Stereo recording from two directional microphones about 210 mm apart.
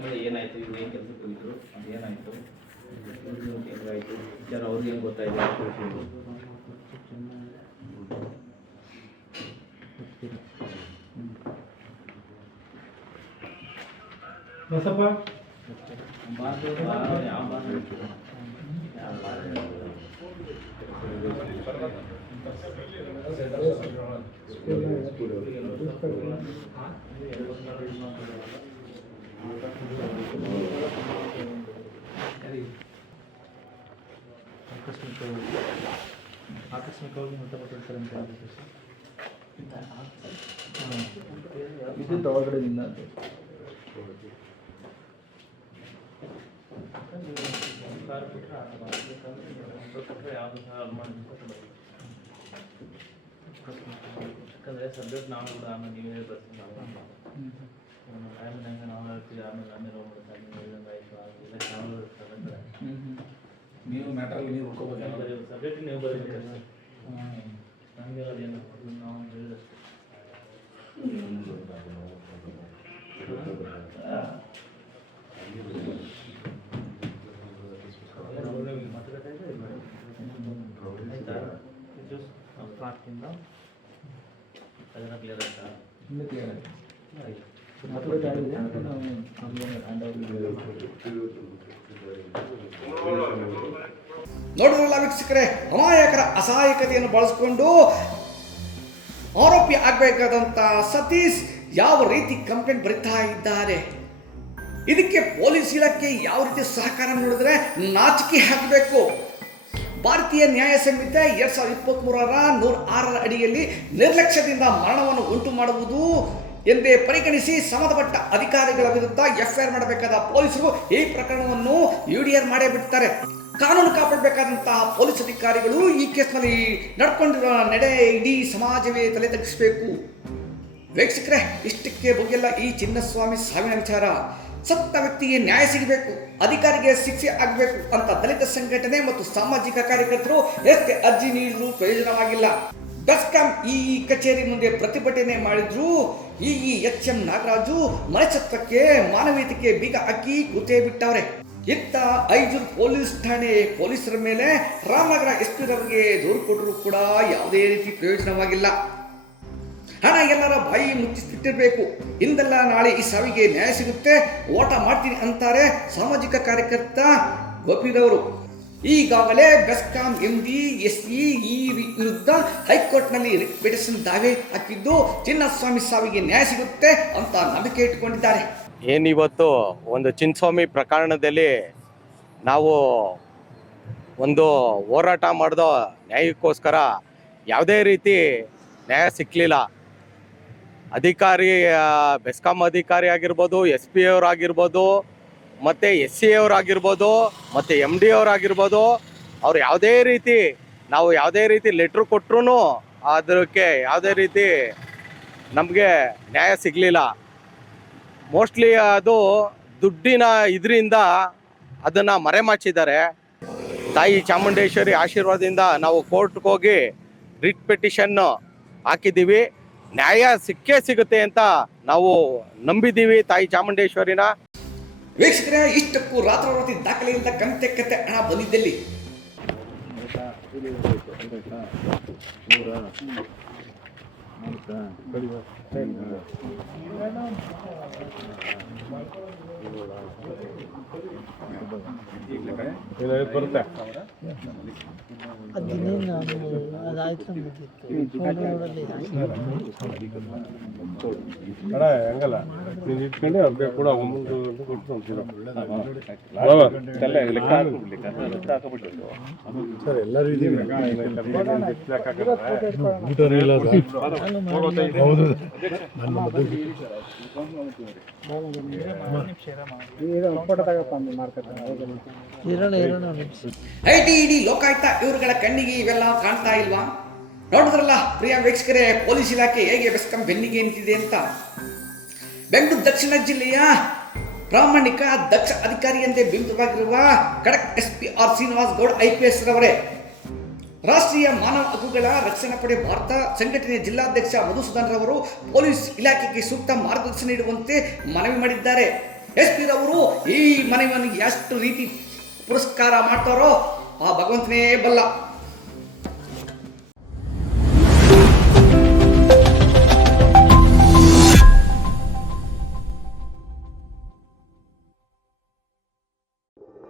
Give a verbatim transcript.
ಏನಾಯ್ತು ಇವ್ರು ಏನು ಕೆಲಸಕ್ಕೆ ಹೋಗಿದ್ರು ಅದು ಏನಾಯಿತು ಹೆಂಗಾಯಿತು ವಿಚಾರ ಅವ್ರಿಗೆ ಏನು ಗೊತ್ತಾಯಿತು ಬಸಪ್ಪ ಯಾವ ಆಕಸ್ಮಿಕವಾಗಿ ಮೃತಪಟ್ಟಿರ್ತಾರೆ ವಿದ್ಯುತ್ ಒಳಗಡೆಯಿಂದ ಕಾರ್ ಬಿಟ್ಟರೆ ಯಾವುದು ಸಹ ಅನುಮಾನ ಯಾಕಂದರೆ ಸಬ್ಜೆಕ್ಟ್ ನಾವು ಕೂಡ ಆಮೇಲೆ ನೀವು ಹೇಳಿ ಬರ್ತೀವಿ ನಾವು ಟೈಮಿನ ಹೆಂಗೆ ನಾವು ಹೇಳ್ತೀವಿ ಆಮೇಲೆ ಆಮೇಲೆ ಹೋಗ್ಬಿಡ್ತಾರೆ ನೀವು ಹೇಳಿದಂಗೆ ಆಯಿತು ಆಗಿಲ್ಲ ನಾವು ಇರ್ತದೆ ನೀವು ಮ್ಯಾಟ್ರಾಗಿ ನೀವು ಹುಡ್ಕೋಬೋದು ಸಬ್ಜೆಕ್ಟ್ ನೀವು ಬರೀಬೇಕು ನಮಗೆ ಅದೇನು ನಾವು ಹೇಳಿದಷ್ಟು ಕ್ಲಾರ್ಕಿಂದ ಅದನ್ನು ಕ್ಲಿಯರ್ ಆಯ್ತಾ ಇನ್ನೂ ಕ್ಲಿಯರ್ ಆಯಿತು ಮಾತುಕತೆ ಆಗಿದೆ ನಾವು ನೋಡಿದ್ರಲ್ಲ ವೀಕ್ಷಕರೇ, ಅಮಾಯಕರ ಅಸಹಾಯಕತೆಯನ್ನು ಬಳಸಿಕೊಂಡು ಆರೋಪಿ ಆಗಬೇಕಾದಂಥ ಸತೀಶ್ ಯಾವ ರೀತಿ ಕಂಪ್ಲೇಂಟ್ ಬರೀತಾ ಇದ್ದಾರೆ. ಇದಕ್ಕೆ ಪೊಲೀಸ್ ಇಲಾಖೆ ಯಾವ ರೀತಿ ಸಹಕಾರ ನೋಡಿದ್ರೆ ನಾಚಿಕೆ ಹಾಕಬೇಕು. ಭಾರತೀಯ ನ್ಯಾಯ ಸಂಹಿತೆ ಎರಡ್ ಸಾವಿರದ ಇಪ್ಪತ್ತ್ ಮೂರರ ನೂರ ಆರರ ಅಡಿಯಲ್ಲಿ ನಿರ್ಲಕ್ಷ್ಯದಿಂದ ಮರಣವನ್ನು ಉಂಟು ಮಾಡುವುದು ಎಂದೇ ಪರಿಗಣಿಸಿ ಸಂಬಂಧಪಟ್ಟ ಅಧಿಕಾರಿಗಳ ವಿರುದ್ಧ ಎಫ್ಐಆರ್ ಮಾಡಬೇಕಾದ ಪೊಲೀಸರು ಈ ಪ್ರಕರಣವನ್ನು ಯುಡಿಆರ್ ಮಾಡೇ ಬಿಡ್ತಾರೆ. ಕಾನೂನು ಕಾಪಾಡಬೇಕಾದಂತಹ ಪೊಲೀಸ್ ಅಧಿಕಾರಿಗಳು ಈ ಕೇಸ್ನಲ್ಲಿ ನಡ್ಕೊಂಡಿರುವ ನಡೆ ಇಡೀ ಸಮಾಜವೇ ತಲೆ ತಗ್ಗಿಸಬೇಕು. ವೀಕ್ಷಕರೇ, ಇಷ್ಟಕ್ಕೆ ಬಗೆಲ್ಲ ಈ ಚಿನ್ನಸ್ವಾಮಿ ಸಾವಿನ ವಿಚಾರ. ಸತ್ತ ವ್ಯಕ್ತಿಗೆ ನ್ಯಾಯ ಸಿಗಬೇಕು, ಅಧಿಕಾರಿಗೆ ಶಿಕ್ಷೆ ಆಗಬೇಕು ಅಂತ ದಲಿತ ಸಂಘಟನೆ ಮತ್ತು ಸಾಮಾಜಿಕ ಕಾರ್ಯಕರ್ತರು ಎಷ್ಟೇ ಅರ್ಜಿ ನೀಡಿದ್ರು ಪ್ರಯೋಜನವಾಗಿಲ್ಲ. ಬೆಸ್ಕಾಂ ಈ ಕಚೇರಿ ಮುಂದೆ ಪ್ರತಿಭಟನೆ ಮಾಡಿದ್ರು. ಈ ಎಚ್ ಎಂ ನಾಗರಾಜು ಮನಸತ್ವಕ್ಕೆ ಮಾನವೀಯತೆಗೆ ಬೀಗ ಹಾಕಿ ಕೂತೇ ಬಿಟ್ಟವ್ರೆ. ಇತ್ತ ಐಜೂರು ಪೊಲೀಸ್ ಠಾಣೆ ಪೊಲೀಸರ ಮೇಲೆ ರಾಮನಗರ ಎಸ್ ಪಿ ರವರಿಗೆ ದೂರು ಕೊಟ್ಟರು ಕೂಡ ಯಾವುದೇ ರೀತಿ ಪ್ರಯೋಜನವಾಗಿಲ್ಲ. ಹಣ ಎಲ್ಲರ ಬಾಯಿ ಮುಚ್ಚಿಬಿಟ್ಟಿರಬೇಕು. ಇಂದಲ್ಲ ನಾಳೆ ಈ ಸಾವಿಗೆ ನ್ಯಾಯ ಸಿಗುತ್ತೆ, ಓಟ ಮಾಡ್ತೀನಿ ಅಂತಾರೆ ಸಾಮಾಜಿಕ ಕಾರ್ಯಕರ್ತ ಗೋಪಿಗೌರು. ಈಗಾಗಲೇ BESCOM M D S E ವಿರುದ್ಧ ಹೈಕೋರ್ಟ್ನಲ್ಲಿ ರಿಟ್ ಪಿಟಿಷನ್ ದಾವೆ ಹಾಕಿದ್ದು ಚಿನ್ನಸ್ವಾಮಿ ಸಾವಿಗೆ ನ್ಯಾಯ ಸಿಗುತ್ತೆ ಅಂತ ನಂಬಿಕೆ ಇಟ್ಟುಕೊಂಡಿದ್ದಾರೆ. ಏನಿವತ್ತು ಒಂದು ಚಿನ್ನಸ್ವಾಮಿ ಪ್ರಕರಣದಲ್ಲಿ ನಾವು ಒಂದು ಹೋರಾಟ ಮಾಡಿದ ನ್ಯಾಯಕ್ಕೋಸ್ಕರ ಯಾವುದೇ ರೀತಿ ನ್ಯಾಯ ಸಿಕ್ಕಲಿಲ್ಲ. ಅಧಿಕಾರಿ ಬೆಸ್ಕಾಂ ಅಧಿಕಾರಿ ಆಗಿರ್ಬೋದು, ಎಸ್ ಪಿ ಅವರಾಗಿರ್ಬೋದು, ಮತ್ತು ಎಸ್ ಸಿ ಅವರಾಗಿರ್ಬೋದು, ಮತ್ತು ಎಮ್ ಡಿ ಅವರಾಗಿರ್ಬೋದು, ಅವ್ರು ಯಾವುದೇ ರೀತಿ ನಾವು ಯಾವುದೇ ರೀತಿ ಲೆಟ್ರು ಕೊಟ್ಟರು ಅದಕ್ಕೆ ಯಾವುದೇ ರೀತಿ ನಮಗೆ ನ್ಯಾಯ ಸಿಗಲಿಲ್ಲ. ಮೋಸ್ಟ್ಲಿ ಅದು ದುಡ್ಡಿನ ಇದರಿಂದ ಅದನ್ನು ಮರೆಮಾಚಿದ್ದಾರೆ. ತಾಯಿ ಚಾಮುಂಡೇಶ್ವರಿ ಆಶೀರ್ವಾದದಿಂದ ನಾವು ಕೋರ್ಟ್ಗೆ ಹೋಗಿ ರಿಟ್ ಪಿಟಿಷನ್ನು ಹಾಕಿದ್ದೀವಿ. ನ್ಯಾಯ ಸಿಕ್ಕೇ ಸಿಗುತ್ತೆ ಅಂತ ನಾವು ನಂಬಿದ್ದೀವಿ ತಾಯಿ ಚಾಮುಂಡೇಶ್ವರಿನ. ವೀಕ್ಷಕರೇ, ಇಷ್ಟಕ್ಕೂ ರಾತ್ರೋರಾತ್ರಿ ದಾಖಲೆಯಿಂದ ಕಂತೆ ಕತೆ ಹಣ ಬಂದಿದ್ದಲ್ಲಿ ಬರುತ್ತೆ. ಹಂಗಲ್ಲ ನೀನು ಇಟ್ಕೊಂಡು ಅದೇ ಕೂಡ ಒಂದು ಕೊಟ್ಟು ಸರ್ ಎಲ್ಲರೂ ಹೌದು. ಐಟಿ ಇಡಿ ಲೋಕಾಯುಕ್ತ ಇವರುಗಳ ಕಣ್ಣಿಗೆ ಇವೆಲ್ಲ ಕಾಣ್ತಾ ಇಲ್ವಾ? ನೋಡಿದ್ರಲ್ಲ ಪ್ರಿಯ ವೀಕ್ಷಕರೇ, ಪೊಲೀಸ್ ಇಲಾಖೆ ಹೇಗೆ ಬೆಸ್ಕಾಂ ಬೆನ್ನಿಗೆ ನಿಂತಿದೆ ಅಂತ. ಬೆಂಗಳೂರು ದಕ್ಷಿಣ ಜಿಲ್ಲೆಯ ಪ್ರಾಮಾಣಿಕ ದಕ್ಷ ಅಧಿಕಾರಿಯಂತೆ ಬಿಂಬಿತವಾಗಿರುವ ಖಡಕ್ S P R Srinivas Gowda I P S ರವರೇ ರಾಷ್ಟ್ರೀಯ ಮಾನವ ಹಕ್ಕುಗಳ ರಕ್ಷಣಾ ಪಡೆ ಭಾರತ ಸಂಘಟನೆಯ ಜಿಲ್ಲಾಧ್ಯಕ್ಷ ಮಧುಸೂದನ್ ರವರು ಪೊಲೀಸ್ ಇಲಾಖೆಗೆ ಸೂಕ್ತ ಮಾರ್ಗದರ್ಶನ ನೀಡುವಂತೆ ಮನವಿ ಮಾಡಿದ್ದಾರೆ. ಎಸ್ ಪಿ ರವರು ಈ ಮನವಿಯನ್ನು ಎಷ್ಟು ರೀತಿ ಪುರಸ್ಕಾರ ಮಾಡ್ತಾರೋ ಆ ಭಗವಂತನೇ ಬಲ್ಲ.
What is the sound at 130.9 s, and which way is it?
Speech, 45° right (ahead or behind).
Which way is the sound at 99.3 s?
45° right (ahead or behind).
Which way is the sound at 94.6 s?
50° right (ahead or behind).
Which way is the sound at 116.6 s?
45° right (ahead or behind).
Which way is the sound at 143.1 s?
45° right (ahead or behind).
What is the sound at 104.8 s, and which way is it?
A man's voice, 45° right (ahead or behind).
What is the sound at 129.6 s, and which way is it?
Speech, 45° right (ahead or behind).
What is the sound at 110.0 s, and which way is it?
A man's voice, 45° right (ahead or behind).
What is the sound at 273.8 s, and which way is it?
Speech, 45° right (ahead or behind).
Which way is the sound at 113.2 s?
45° right (ahead or behind).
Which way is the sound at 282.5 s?
45° right (ahead or behind).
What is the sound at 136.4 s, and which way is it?
A woman's voice, 45° right (ahead or behind).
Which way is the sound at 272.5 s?
30° left (ahead or behind).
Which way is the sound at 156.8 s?
45° right (ahead or behind).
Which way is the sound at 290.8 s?
45° right (ahead or behind).